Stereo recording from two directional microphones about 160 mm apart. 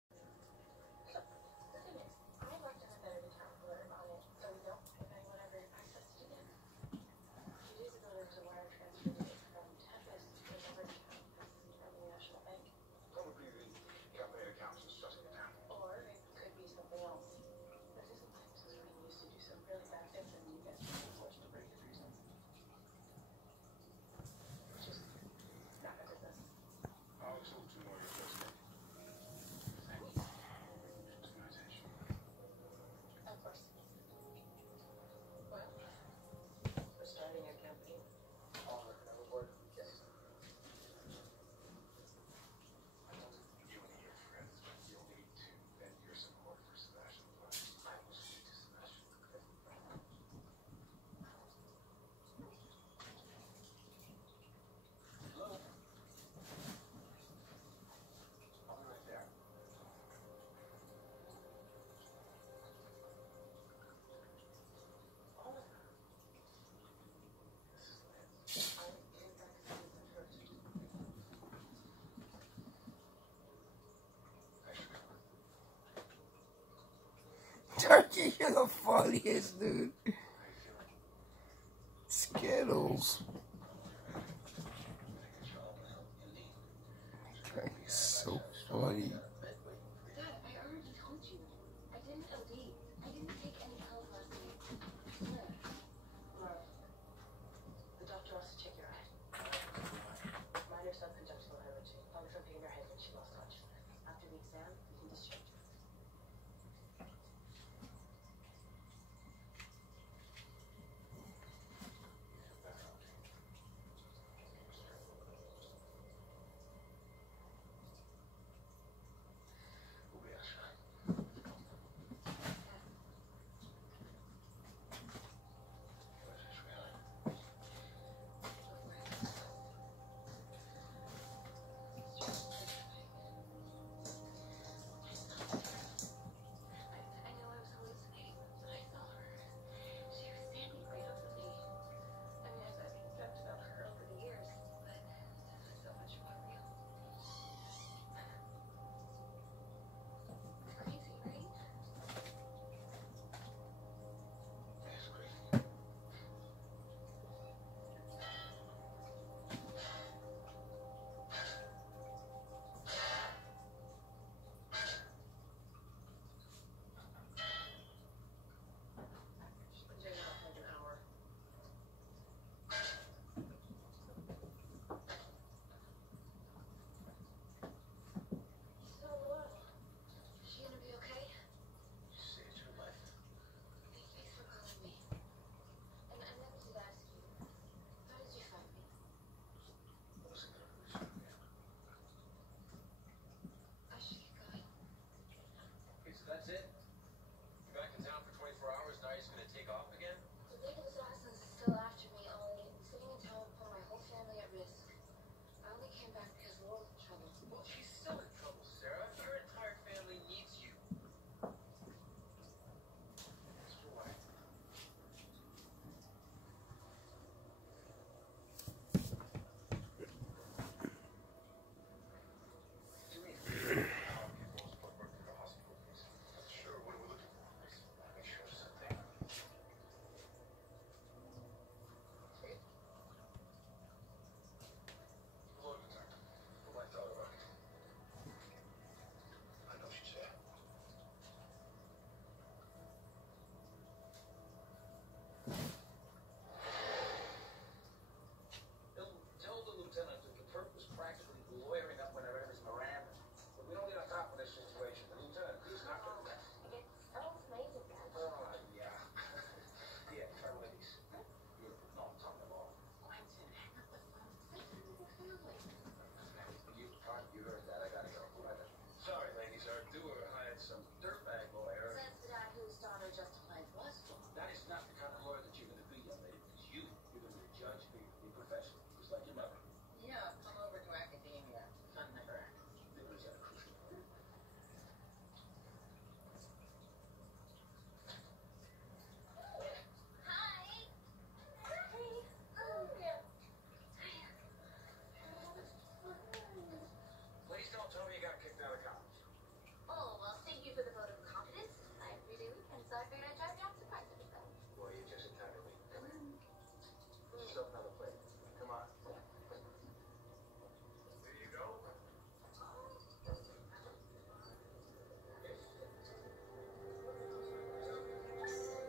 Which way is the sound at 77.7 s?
15° left (ahead or behind).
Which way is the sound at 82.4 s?
15° left (ahead or behind).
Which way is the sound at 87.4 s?
15° left (ahead or behind).